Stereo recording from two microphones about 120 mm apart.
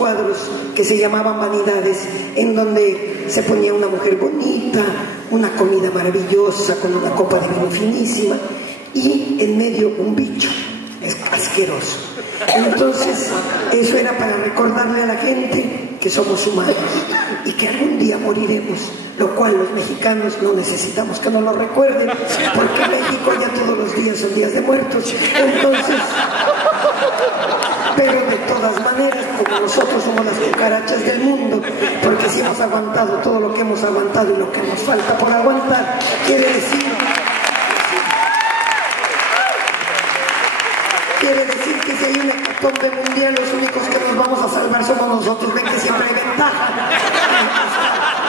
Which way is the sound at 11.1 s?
25° left (ahead or behind).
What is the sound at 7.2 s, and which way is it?
Music, 25° left (ahead or behind).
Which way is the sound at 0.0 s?
25° left (ahead or behind).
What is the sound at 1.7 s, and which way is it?
Music, 30° left (ahead or behind).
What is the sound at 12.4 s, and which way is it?
Music, 25° left (ahead or behind).